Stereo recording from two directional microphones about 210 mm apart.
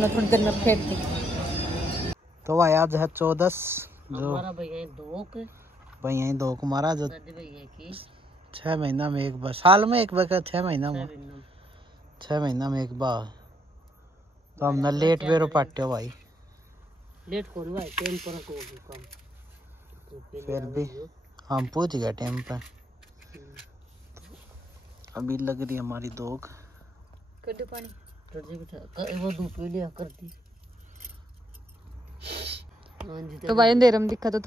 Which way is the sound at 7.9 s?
25° right (ahead or behind).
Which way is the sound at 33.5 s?
20° right (ahead or behind).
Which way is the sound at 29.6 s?
5° right (ahead or behind).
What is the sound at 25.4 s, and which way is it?
Speech, 10° right (ahead or behind).